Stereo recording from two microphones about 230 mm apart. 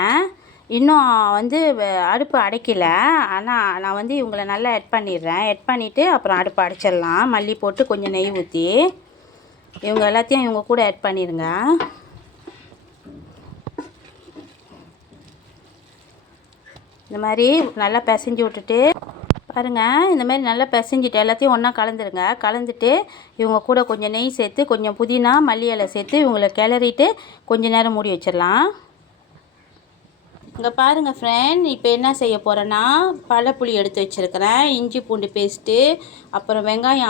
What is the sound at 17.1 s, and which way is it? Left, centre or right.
A woman's voice, centre.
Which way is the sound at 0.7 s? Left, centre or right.
Centre.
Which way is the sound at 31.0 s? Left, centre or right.
Left.